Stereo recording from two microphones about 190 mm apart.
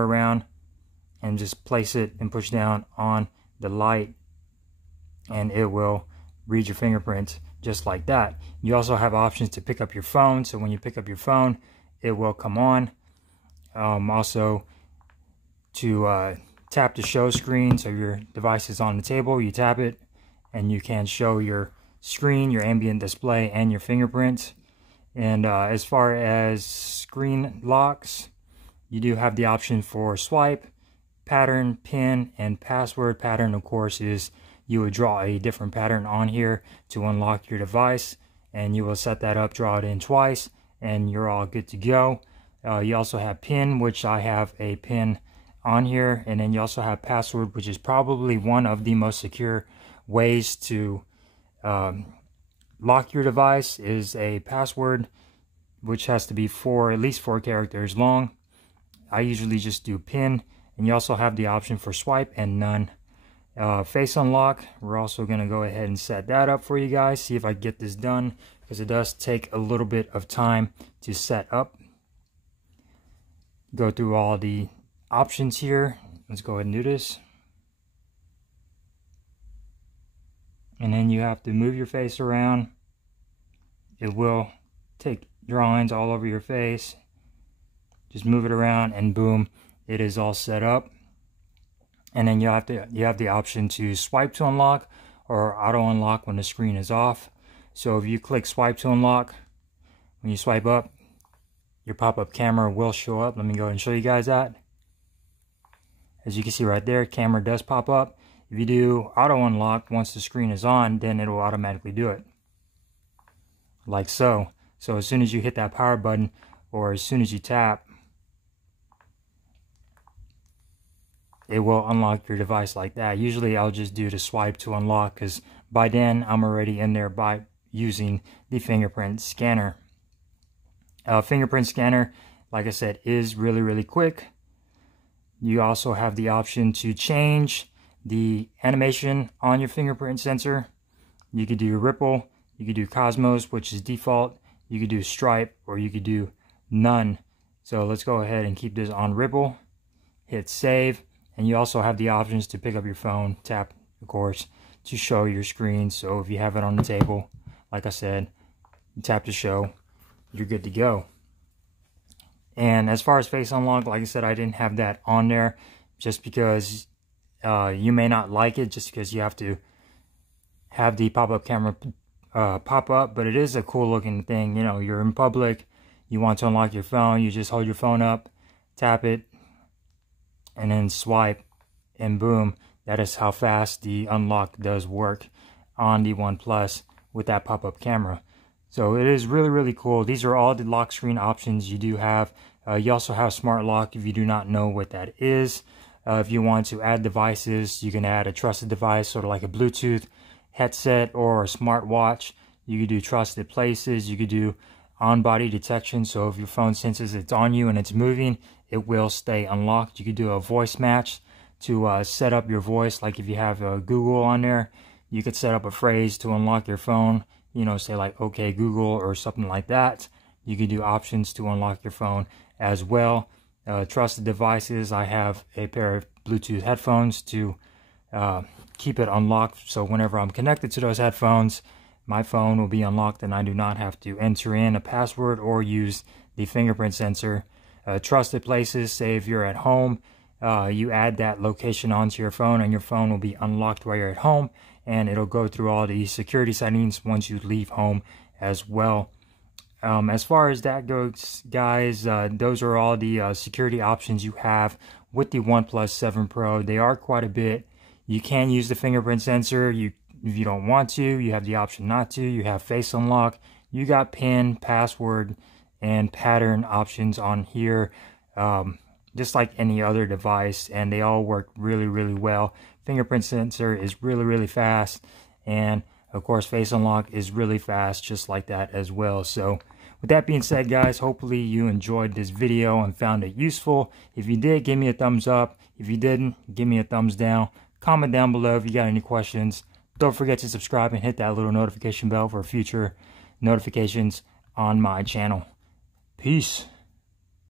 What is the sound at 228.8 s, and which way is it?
Speech, 30° right (ahead or behind).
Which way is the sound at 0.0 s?
25° right (ahead or behind).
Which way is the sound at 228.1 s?
30° right (ahead or behind).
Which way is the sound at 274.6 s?
35° right (ahead or behind).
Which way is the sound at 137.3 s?
35° right (ahead or behind).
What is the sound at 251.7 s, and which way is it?
Speech, 35° right (ahead or behind).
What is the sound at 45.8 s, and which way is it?
Speech, 35° right (ahead or behind).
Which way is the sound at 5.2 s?
25° right (ahead or behind).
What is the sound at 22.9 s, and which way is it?
Speech, 35° right (ahead or behind).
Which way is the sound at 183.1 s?
30° right (ahead or behind).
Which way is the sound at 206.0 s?
25° right (ahead or behind).